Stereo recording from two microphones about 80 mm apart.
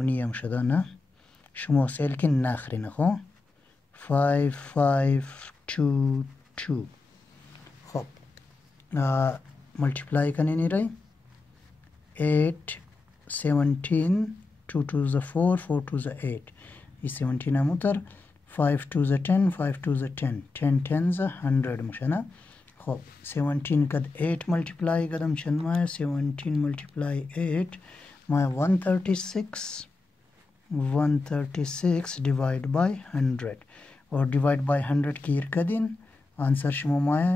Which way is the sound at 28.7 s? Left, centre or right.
Centre.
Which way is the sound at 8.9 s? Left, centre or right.
Left.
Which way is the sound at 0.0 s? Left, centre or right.
Centre.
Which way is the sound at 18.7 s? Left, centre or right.
Left.